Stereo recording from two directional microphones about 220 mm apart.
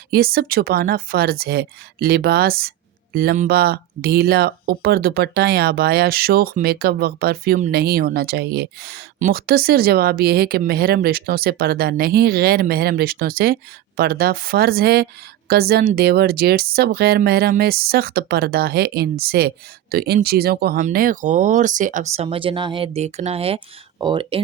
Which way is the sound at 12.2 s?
45° right (ahead or behind).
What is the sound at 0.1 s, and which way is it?
Speech, 45° right (ahead or behind).